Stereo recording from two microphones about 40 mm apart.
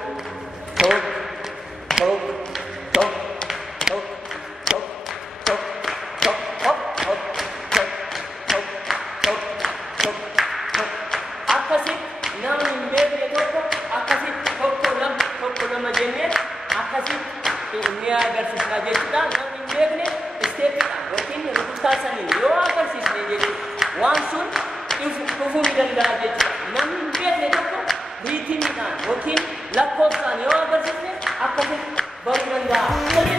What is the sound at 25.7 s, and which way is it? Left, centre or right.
Speech, centre.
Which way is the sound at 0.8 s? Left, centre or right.
Centre.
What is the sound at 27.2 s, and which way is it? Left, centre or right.
Speech, centre.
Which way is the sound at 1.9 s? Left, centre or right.
Centre.